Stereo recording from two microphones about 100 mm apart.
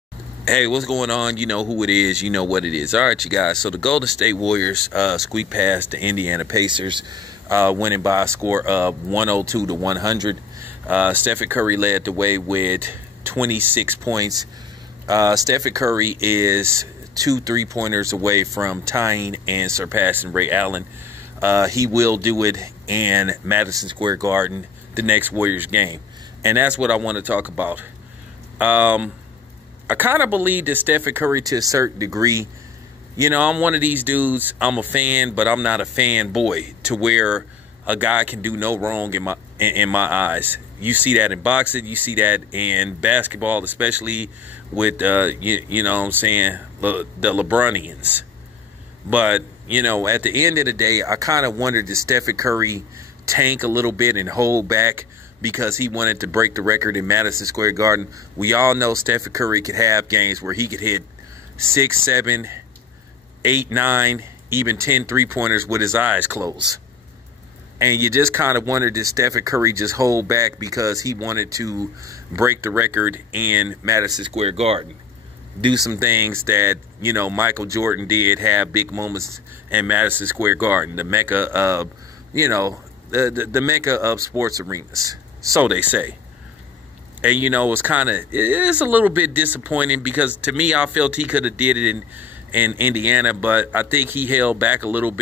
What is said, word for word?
Hey, what's going on? You know who it is. You know what it is. All right, you guys. So the Golden State Warriors uh, squeaked past the Indiana Pacers, uh, winning by a score of one oh two to one hundred. Uh, Stephen Curry led the way with twenty-six points. Uh, Stephen Curry is two three-pointers away from tying and surpassing Ray Allen. Uh, he will do it in Madison Square Garden the next Warriors game. And that's what I want to talk about. Um... I kind of believe that Stephen Curry to a certain degree. You know, I'm one of these dudes. I'm a fan, but I'm not a fanboy to where a guy can do no wrong in my in, in my eyes. You see that in boxing. You see that in basketball, especially with, uh, you, you know what I'm saying, the, the LeBronians. But, you know, at the end of the day, I kind of wondered did Stephen Curry tank a little bit and hold back because he wanted to break the record in Madison Square Garden. We all know Stephen Curry could have games where he could hit six, seven, eight, nine, even ten three-pointers with his eyes closed. And you just kind of wondered, did Stephen Curry just hold back because he wanted to break the record in Madison Square Garden? Do some things that, you know, Michael Jordan did, have big moments in Madison Square Garden, the mecca of, you know, the, the, the mecca of sports arenas. So they say. And, you know, it's kind of, it is a little bit disappointing because to me, I felt he could have did it in, in Indiana, but I think he held back a little bit.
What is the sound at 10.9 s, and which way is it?
Speech, 15° right (ahead or behind).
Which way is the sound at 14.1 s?
35° right (ahead or behind).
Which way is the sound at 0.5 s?
5° left (ahead or behind).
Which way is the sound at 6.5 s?
50° right (ahead or behind).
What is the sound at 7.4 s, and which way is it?
Speech, 25° right (ahead or behind).